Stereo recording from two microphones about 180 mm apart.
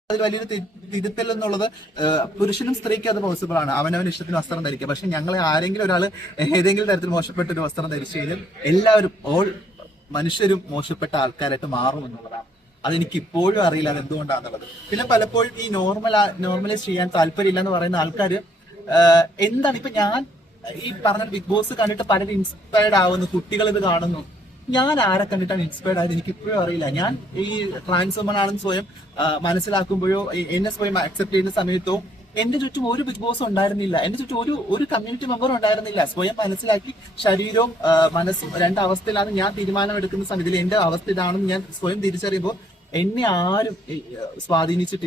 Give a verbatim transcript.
അതിൽ വലിയൊരു തിരുത്തൽ എന്നുള്ളത് പുരുഷനും സ്ത്രീക്ക് അത് പോസിബിൾ ആണ്, അവനവൻ ഇഷ്ടത്തിന് വസ്ത്രം ധരിക്കുക. പക്ഷെ ഞങ്ങളെ ആരെങ്കിലും ഒരാൾ ഏതെങ്കിലും തരത്തിൽ മോശപ്പെട്ട ഒരു വസ്ത്രം ധരിച്ചു കഴിഞ്ഞാൽ എല്ലാവരും ഓൾ മനുഷ്യരും മോശപ്പെട്ട ആൾക്കാരായിട്ട് മാറും എന്നുള്ളതാണ്. അതെനിക്ക് ഇപ്പോഴും അറിയില്ല അതെന്തുകൊണ്ടാണെന്നുള്ളത്. പിന്നെ പലപ്പോഴും ഈ നോർമൽ നോർമലൈസ് ചെയ്യാൻ താല്പര്യമില്ല എന്ന് പറയുന്ന ആൾക്കാർ എന്താണ്, ഇപ്പൊ ഞാൻ ഈ പറഞ്ഞ ബിഗ് ബോസ് കണ്ടിട്ട് പലരും ഇൻസ്പയർഡ് ആവുന്നു, കുട്ടികൾ ഇത് കാണുന്നു. ഞാൻ ആരെ കണ്ടിട്ടാണ് ഇൻസ്പയർഡ് ആയത് എനിക്ക് ഇപ്പോഴും അറിയില്ല. ഞാൻ ഈ ട്രാൻസ് വുമൺ ആണെന്ന് സ്വയം മനസ്സിലാക്കുമ്പോഴോ എന്നെ സ്വയം അക്സെപ്റ്റ് ചെയ്യുന്ന സമയത്തോ എന്റെ ചുറ്റും ഒരു ബിഗ് ബോസ് ഉണ്ടായിരുന്നില്ല, എന്റെ ചുറ്റും ഒരു ഒരു കമ്മ്യൂണിറ്റി മെമ്പറും ഉണ്ടായിരുന്നില്ല. സ്വയം മനസ്സിലാക്കി ശരീരവും മനസ്സും രണ്ടവസ്ഥയിലാണ് ഞാൻ തീരുമാനം എടുക്കുന്ന സമയത്തിൽ എന്റെ അവസ്ഥ ഇതാണെന്ന് ഞാൻ സ്വയം തിരിച്ചറിയുമ്പോൾ എന്നെ ആരും സ്വാധീനിച്ചിട്ടില്ല.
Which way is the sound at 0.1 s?
25° left (ahead or behind).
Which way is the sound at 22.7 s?
20° left (ahead or behind).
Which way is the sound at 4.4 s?
25° left (ahead or behind).